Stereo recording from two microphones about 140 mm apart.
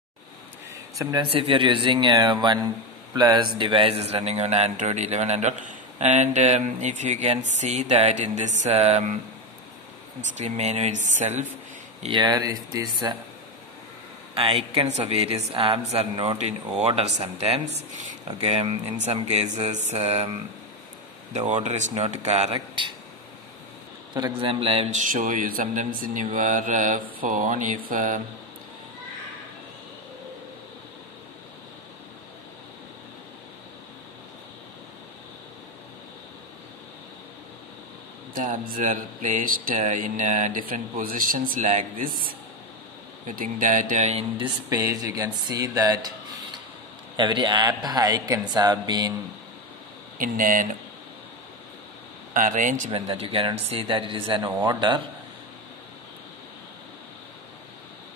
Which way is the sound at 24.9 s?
65° right (ahead or behind).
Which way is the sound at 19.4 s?
55° right (ahead or behind).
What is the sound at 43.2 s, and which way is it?
Speech, 65° right (ahead or behind).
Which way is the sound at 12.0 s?
35° right (ahead or behind).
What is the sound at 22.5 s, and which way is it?
A man's voice, 35° right (ahead or behind).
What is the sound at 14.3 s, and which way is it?
A man's voice, 40° right (ahead or behind).